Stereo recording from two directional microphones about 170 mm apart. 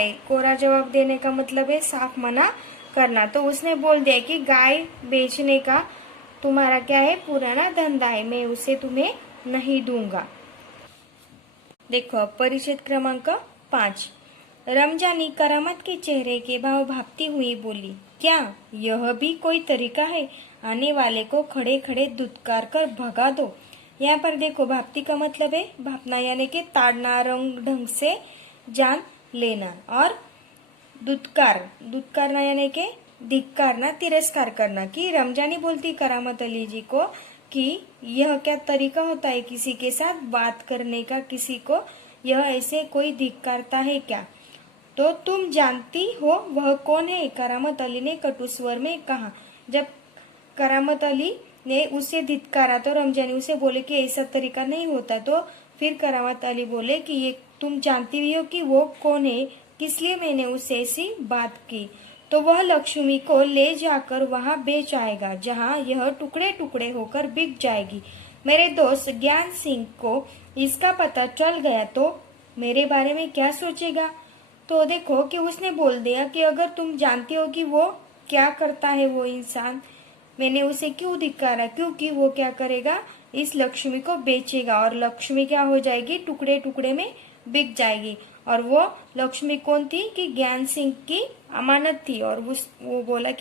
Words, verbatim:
कोरा जवाब देने का मतलब है साफ मना करना। तो उसने बोल दिया कि गाय बेचने का तुम्हारा क्या है, पुराना धंधा है, मैं उसे तुम्हें नहीं दूंगा। देखो परिच्छेद क्रमांक पाँच। रमजानी करामत के चेहरे के भाव भापती हुई बोली, क्या यह भी कोई तरीका है? आने वाले को खड़े खड़े दुत्कार कर भगा दो। यहाँ पर देखो भापती का मतलब है भापना यानी कि ताड़ना, रंग ढंग से जान लेना, और दुत्कार दुत्कारना यानी कि धिक्कारना, तिरस्कार करना। कि रमजानी बोलती करामत अली जी को कि यह क्या तरीका होता है किसी के साथ बात करने का, किसी को यह ऐसे कोई धिक्कारता है क्या? तो तुम जानती हो वह कौन है? करामत अली ने कटु स्वर में कहा। जब करामत अली ने उसे धिक्कारा तो रमजानी उसे बोले कि ऐसा तरीका नहीं होता। तो फिर करामत अली बोले कि ये तुम जानती भी हो कि वो कौन है, किस लिए मैंने उससे ऐसी बात की? तो वह लक्ष्मी को ले जाकर वहां बेच आएगा जहां यह टुकड़े टुकड़े होकर बिक जाएगी। मेरे दोस्त ज्ञान सिंह को इसका पता चल गया तो मेरे बारे में क्या सोचेगा? तो देखो कि उसने बोल दिया कि अगर तुम जानती हो कि वो क्या करता है वो इंसान, मैंने उसे क्यों धिक्कारा? क्योंकि वो क्या करेगा, इस लक्ष्मी को बेचेगा और लक्ष्मी क्या हो जाएगी, टुकड़े टुकड़े में बिक जाएगी। और वो लक्ष्मी कौन थी कि ज्ञान सिंह की अमानत थी। और उस वो बोला कि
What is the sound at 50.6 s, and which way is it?
A woman's voice, 50° right (ahead or behind).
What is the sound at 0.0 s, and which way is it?
A woman's voice, 50° right (ahead or behind).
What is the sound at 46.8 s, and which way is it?
A woman's voice, 40° right (ahead or behind).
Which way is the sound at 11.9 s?
55° right (ahead or behind).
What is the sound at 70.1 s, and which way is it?
A woman's voice, 45° right (ahead or behind).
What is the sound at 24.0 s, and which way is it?
A woman's voice, 45° right (ahead or behind).